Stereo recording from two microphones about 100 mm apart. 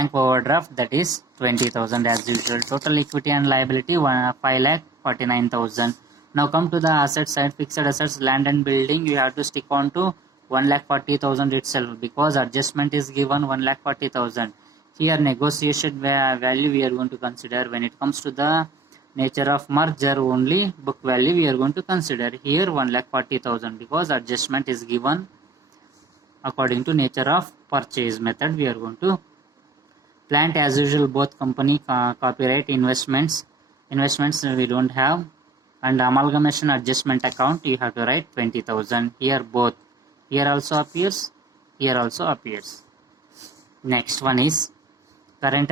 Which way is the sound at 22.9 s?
35° right (ahead or behind).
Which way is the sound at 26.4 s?
35° right (ahead or behind).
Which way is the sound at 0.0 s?
35° right (ahead or behind).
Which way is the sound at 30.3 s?
35° right (ahead or behind).